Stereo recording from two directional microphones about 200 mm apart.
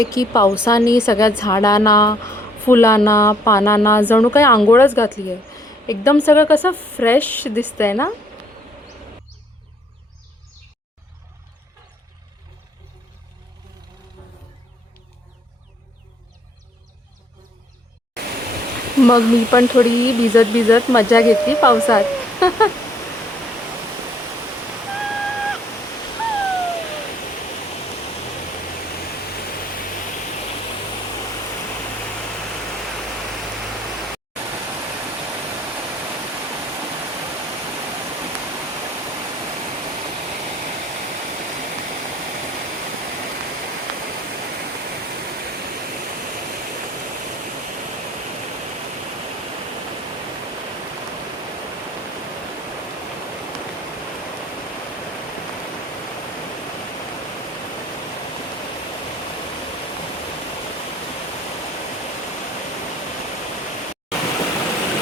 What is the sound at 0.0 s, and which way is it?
A woman's voice, 15° left (ahead or behind).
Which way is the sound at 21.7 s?
15° left (ahead or behind).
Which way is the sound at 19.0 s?
15° left (ahead or behind).